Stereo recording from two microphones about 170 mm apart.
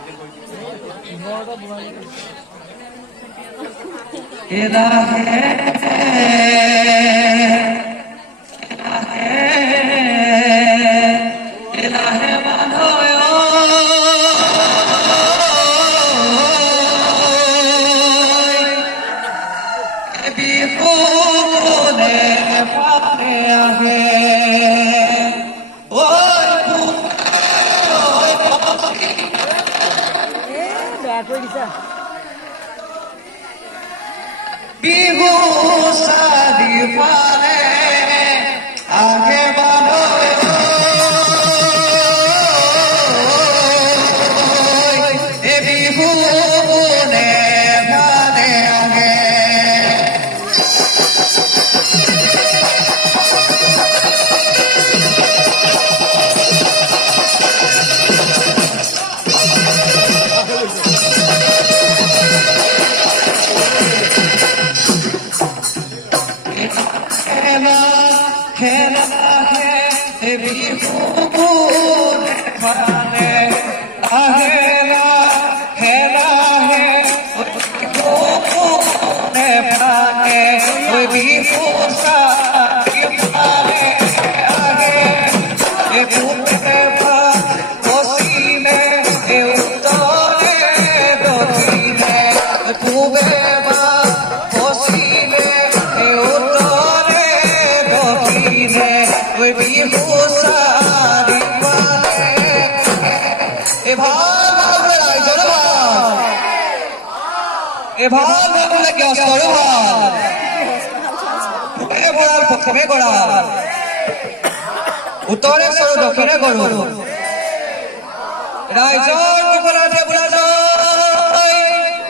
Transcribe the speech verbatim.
ਇਹਦਾ ਹੈ bihu sadi fare aage bano e bihu ne bane aage ever ভালো লাগে অস্তর ভার পুরে ঘোড়ার পশ্চিমে ঘোড়া উত্তরে সরু দক্ষিণে গরু রাইজর কুকুরা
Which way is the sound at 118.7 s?
35° right (ahead or behind).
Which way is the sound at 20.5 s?
80° right.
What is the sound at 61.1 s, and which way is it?
Music, 50° right (ahead or behind).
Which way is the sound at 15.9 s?
80° right.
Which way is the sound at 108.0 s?
40° right (ahead or behind).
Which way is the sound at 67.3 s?
50° right (ahead or behind).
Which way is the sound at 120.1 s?
35° right (ahead or behind).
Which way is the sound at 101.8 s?
35° right (ahead or behind).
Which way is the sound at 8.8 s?
50° right (ahead or behind).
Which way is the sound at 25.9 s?
45° right (ahead or behind).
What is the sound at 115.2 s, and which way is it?
A man's voice, 30° right (ahead or behind).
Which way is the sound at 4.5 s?
55° right (ahead or behind).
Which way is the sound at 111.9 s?
45° right (ahead or behind).